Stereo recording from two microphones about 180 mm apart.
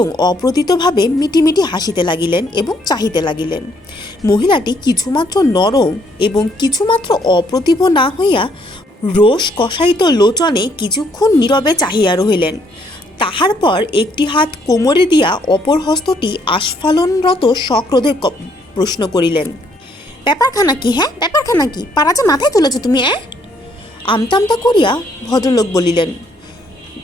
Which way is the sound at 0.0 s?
20° left (ahead or behind).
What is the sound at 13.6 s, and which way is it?
A woman's voice, 25° left (ahead or behind).